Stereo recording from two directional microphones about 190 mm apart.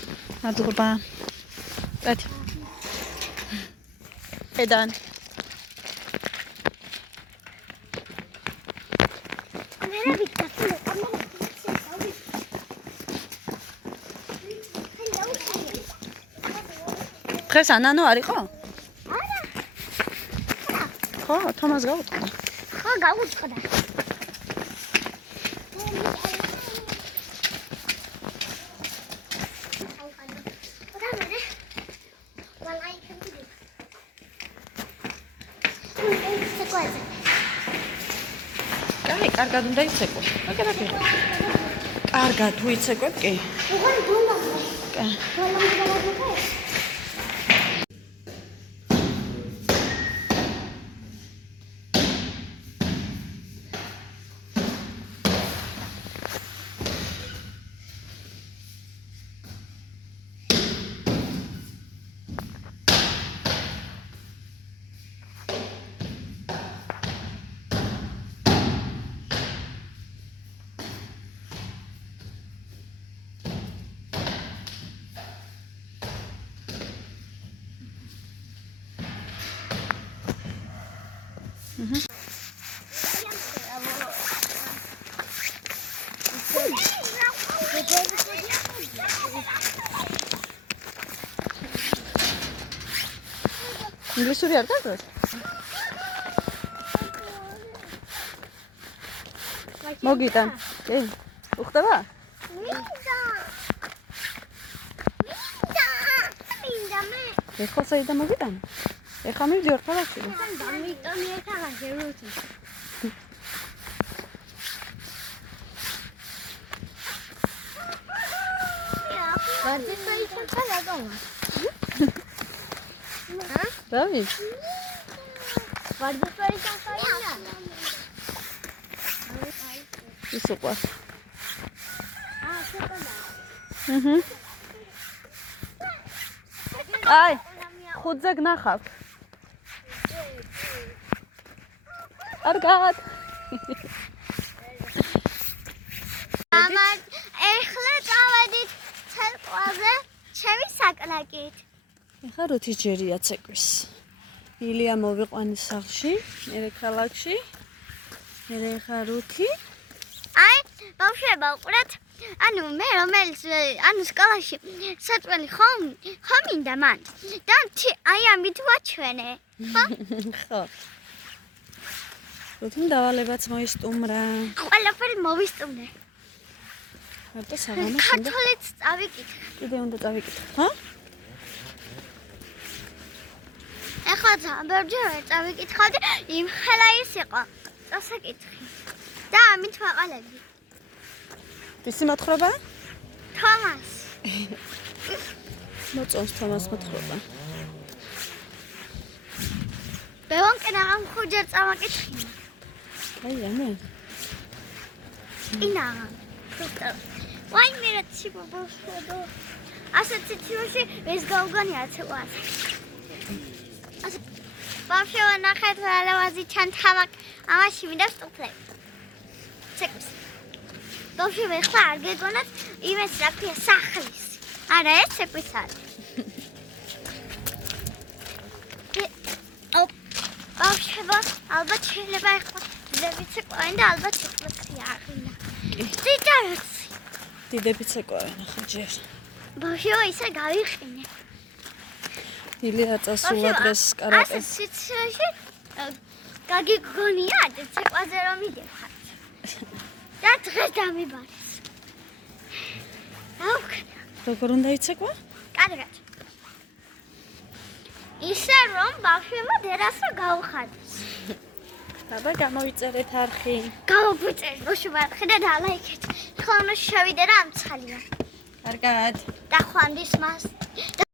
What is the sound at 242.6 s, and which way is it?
Speech, 30° left (ahead or behind).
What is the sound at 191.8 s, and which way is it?
Speech, 20° left (ahead or behind).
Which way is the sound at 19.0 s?
15° right (ahead or behind).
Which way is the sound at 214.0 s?
20° right (ahead or behind).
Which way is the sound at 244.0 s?
10° right (ahead or behind).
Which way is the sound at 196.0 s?
30° left (ahead or behind).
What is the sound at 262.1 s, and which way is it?
Speech, 20° left (ahead or behind).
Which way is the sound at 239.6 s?
Centre (ahead or behind).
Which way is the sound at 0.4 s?
5° right (ahead or behind).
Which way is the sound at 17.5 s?
5° right (ahead or behind).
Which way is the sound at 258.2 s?
5° right (ahead or behind).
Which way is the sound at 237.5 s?
35° left (ahead or behind).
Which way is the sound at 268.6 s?
35° left (ahead or behind).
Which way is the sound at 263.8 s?
5° right (ahead or behind).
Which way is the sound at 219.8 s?
Centre (ahead or behind).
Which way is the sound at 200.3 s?
20° right (ahead or behind).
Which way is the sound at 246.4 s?
10° right (ahead or behind).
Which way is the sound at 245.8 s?
Centre (ahead or behind).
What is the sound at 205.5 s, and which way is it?
Speech, 10° right (ahead or behind).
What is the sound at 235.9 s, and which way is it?
Speech, centre (ahead or behind).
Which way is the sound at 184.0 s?
20° right (ahead or behind).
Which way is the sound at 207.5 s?
30° right (ahead or behind).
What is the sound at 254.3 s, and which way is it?
Speech, 35° left (ahead or behind).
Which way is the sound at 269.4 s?
15° right (ahead or behind).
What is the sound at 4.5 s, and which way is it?
Speech, 20° left (ahead or behind).